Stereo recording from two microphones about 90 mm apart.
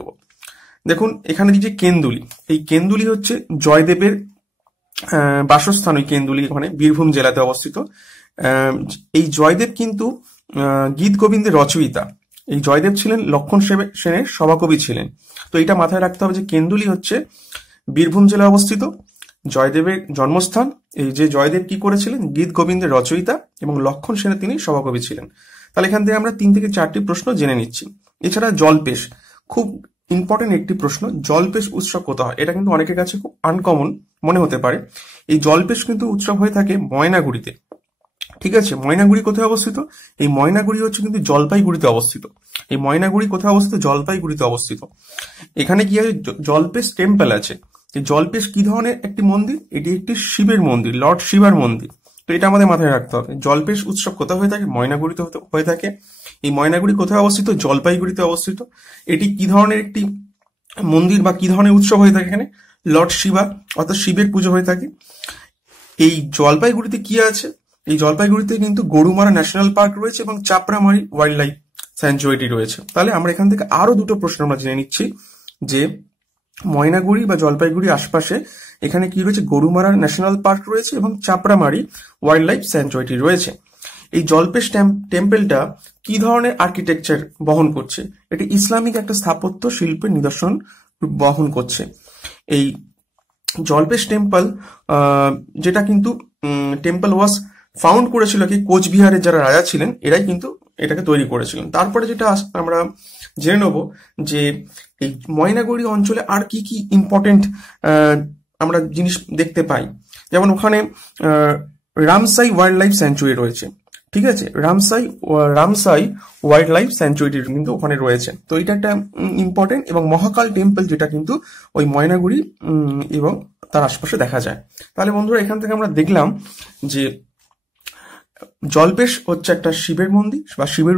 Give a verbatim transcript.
দেখুন এখানে দিয়েছে কেন্দুলি, এই কেন্দুলি হচ্ছে জয়দেবের বাসস্থান, ওই কেন্দুলি ওখানে বীরভূম জেলাতে অবস্থিত। এই জয়দেব কিন্তু গীত গোবিন্দের রচয়িতা, এই জয়দেব ছিলেন লক্ষণ সেনের সভাকবি ছিলেন। তো এটা মাথায় রাখতে হবে যে কেন্দুলি হচ্ছে বীরভূম জেলায় অবস্থিত, জয়দেবের জন্মস্থান। এই যে জয়দেব কি করেছিলেন, গীত গোবিন্দের রচয়িতা এবং লক্ষণ সেনের তিনি সভাকবি ছিলেন। তাহলে এখান থেকে আমরা তিন থেকে চারটি প্রশ্ন জেনে নিচ্ছি। এছাড়া জলপেশ খুব ইম্পর্টেন্ট একটি প্রশ্ন, জলপেশ উৎসব কোথায় হয়? এটা কিন্তু অনেকের কাছে খুব আনকমন মনে হতে পারে। এই জলপেশ কিন্তু উৎসব হয়ে থাকে ময়নাগুড়িতে, ঠিক আছে। ময়নাগুড়ি কোথায় অবস্থিত? এই ময়নাগুড়ি হচ্ছে কিন্তু জলপাইগুড়িতে অবস্থিত। এই ময়নাগুড়ি কোথায় অবস্থিত? জলপাইগুড়িতে অবস্থিত। এখানে কি আছে, জলপেশ টেম্পল আছে। এই জলপেশ কি ধরনের একটি মন্দির? এটি একটি শিবের মন্দির, লর্ড শিবার মন্দির। তো এটা আমাদের মাথায় রাখতে হবে। জলপেশ উৎসব কোথায় হয়ে থাকে? ময়নাগুড়িতে হয়ে থাকে। এই ময়নাগুড়ি কোথায় অবস্থিত? জলপাইগুড়িতে অবস্থিত। এটি কি ধরনের একটি মন্দির বা কি ধরনের উৎসব হয়ে থাকে? এখানে লর্ড শিবা অর্থাৎ শিবের পুজো হয়ে থাকে। এই জলপাইগুড়িতে কি আছে? এই জলপাইগুড়িতে কিন্তু গরুমারা ন্যাশনাল পার্ক রয়েছে এবং চাপড়ামারি ওয়াইল্ড লাইফ স্যাংচুয়ারি রয়েছে। তাহলে আমরা এখান থেকে আরো দুটো প্রশ্ন আমরা জেনে নিচ্ছি যে ময়নাগুড়ি বা জলপাইগুড়ি আশপাশে এখানে কি রয়েছে? গরুমারা ন্যাশনাল পার্ক রয়েছে এবং চাপড়ামারি ওয়াইল্ড লাইফ স্যাংচুয়ারি রয়েছে। এই জলপেশ টেম্পলটা কি ধরনের আর্কিটেকচার বহন করছে? এটি ইসলামিক একটা স্থাপত্য শিল্পের নিদর্শন বহন করছে। এই জলপেশ টেম্পল যেটা কিন্তু টেম্পল ওয়াজ ফাউন্ড করেছিল কি কোচবিহারের যারা রাজা ছিলেন এরাই কিন্তু এটাকে তৈরি করেছিলেন। তারপরে যেটা আমরা জেনে নেব যে এই ময়নাগুড়ি অঞ্চলে আর কি কি ইম্পর্টেন্ট আমরা জিনিস দেখতে পাই। যেমন ওখানে রামসাই ওয়াইল্ড লাইফ স্যাংচুয়ারি রয়েছে, ঠিক আছে। Ramsai Ramsai wild life sanctuary কিন্তু ওখানে রয়েছে। তো এটা একটা ইম্পর্টেন্ট। এবং মহাকাল টেম্পল যেটা কিন্তু ওই ময়নাগুড়ি এবং তার আশপাশে দেখা যায়। তাহলে বন্ধুরা এখান থেকে আমরা দেখলাম যে জলপেশ হচ্ছে একটা শিবের মন্দির বা শিবের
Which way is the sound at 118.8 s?
40° right (ahead or behind).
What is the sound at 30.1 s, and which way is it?
Speech, 45° right (ahead or behind).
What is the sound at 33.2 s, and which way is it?
Speech, 20° left (ahead or behind).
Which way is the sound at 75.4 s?
40° right (ahead or behind).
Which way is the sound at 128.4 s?
5° left (ahead or behind).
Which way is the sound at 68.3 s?
40° right (ahead or behind).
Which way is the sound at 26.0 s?
20° right (ahead or behind).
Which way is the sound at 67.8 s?
20° right (ahead or behind).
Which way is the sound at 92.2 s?
10° right (ahead or behind).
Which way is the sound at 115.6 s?
Centre (ahead or behind).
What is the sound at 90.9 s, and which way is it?
A man's voice, 40° right (ahead or behind).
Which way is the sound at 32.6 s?
35° left (ahead or behind).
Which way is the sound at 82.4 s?
Centre (ahead or behind).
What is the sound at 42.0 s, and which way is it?
Speech, 15° left (ahead or behind).